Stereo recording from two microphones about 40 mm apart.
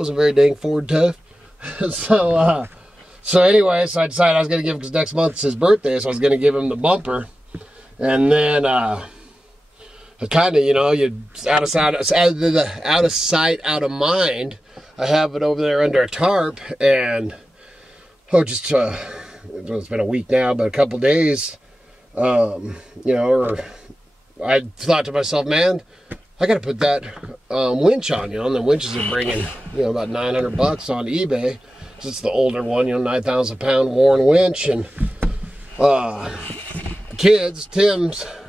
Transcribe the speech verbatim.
wasn't very dang Ford tough. so, uh, so anyway, so I decided I was going to give him, because next month's his birthday, so I was going to give him the bumper. And then, uh, I kind of, you know, you out of sight, out of sight, out of mind. I have it over there under a tarp, and oh, just uh, it's been a week now, but a couple days, um, you know, or I thought to myself, man, I got to put that um, winch on, you know, and the winches are bringing, you know, about nine hundred bucks on eBay. It's the older one, you know, nine thousand pound worn winch, and uh, the kids, Tim's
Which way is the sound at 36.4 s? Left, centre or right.
Left.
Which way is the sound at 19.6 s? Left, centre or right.
Centre.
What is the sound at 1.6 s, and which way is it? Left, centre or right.
A man's voice, right.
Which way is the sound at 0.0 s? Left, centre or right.
Centre.